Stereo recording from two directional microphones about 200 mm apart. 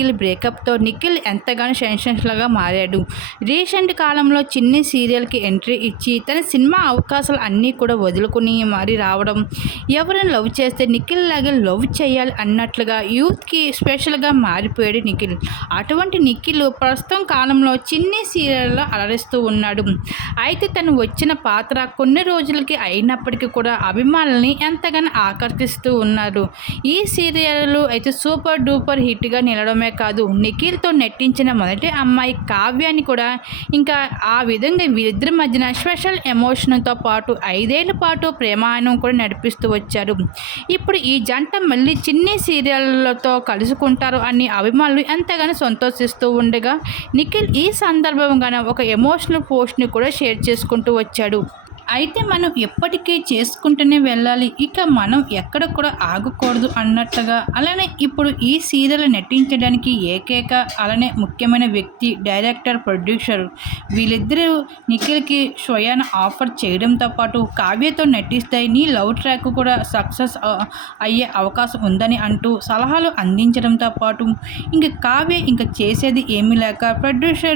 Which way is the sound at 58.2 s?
45° right (ahead or behind).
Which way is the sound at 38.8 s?
55° right (ahead or behind).